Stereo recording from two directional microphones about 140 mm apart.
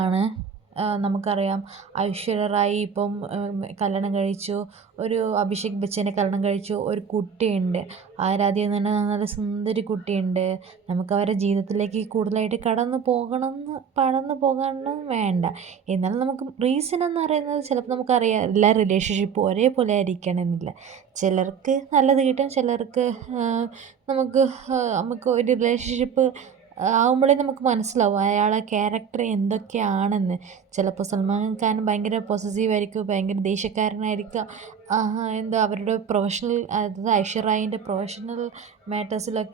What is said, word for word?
ആണ്. നമുക്കറിയാം ഐശ്വര്യ റായി ഇപ്പം കല്യാണം കഴിച്ചു, ഒരു അഭിഷേക് ബച്ചനെ കല്യാണം കഴിച്ചു, ഒരു കുട്ടിയുണ്ട്. ആരാധ്യ എന്ന് പറഞ്ഞാൽ നല്ല സുന്ദരി കുട്ടിയുണ്ട്. നമുക്ക് അവരുടെ ജീവിതത്തിലേക്ക് കൂടുതലായിട്ട് കടന്നു പോകണം എന്ന് കടന്നു പോകണം വേണ്ട. എന്നാലും നമുക്ക് റീസൺ എന്ന് പറയുന്നത് ചിലപ്പോൾ നമുക്കറിയാം എല്ലാ റിലേഷൻഷിപ്പും ഒരേപോലെ ആയിരിക്കണമെന്നില്ല. ചിലർക്ക് നല്ലത് കിട്ടും, ചിലർക്ക് നമുക്ക് നമുക്ക് ഒരു റിലേഷൻഷിപ്പ് ആവുമ്പോഴേ നമുക്ക് മനസ്സിലാവും അയാളെ ക്യാരക്ടർ എന്തൊക്കെയാണെന്ന്. ചിലപ്പോൾ സൽമാൻ ഖാൻ ഭയങ്കര പൊസസീവ് ആയിരിക്കും, ഭയങ്കര ദേഷ്യക്കാരനായിരിക്കും. എന്താ അവരുടെ പ്രൊഫഷണൽ, അതായത് ഐശ്വര്യ റായിൻ്റെ പ്രൊഫഷണൽ മാറ്റേഴ്സിലൊക്കെ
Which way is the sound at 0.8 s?
45° right (ahead or behind).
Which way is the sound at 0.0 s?
45° right (ahead or behind).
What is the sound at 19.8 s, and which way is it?
A woman's voice, 55° right (ahead or behind).